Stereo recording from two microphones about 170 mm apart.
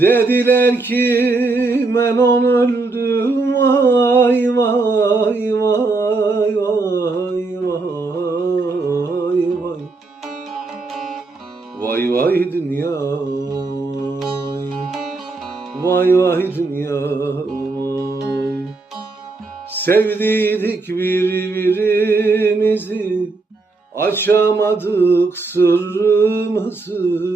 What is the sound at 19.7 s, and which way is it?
Mantra, 10° left (ahead or behind).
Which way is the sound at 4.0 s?
10° left (ahead or behind).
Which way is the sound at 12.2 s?
10° left (ahead or behind).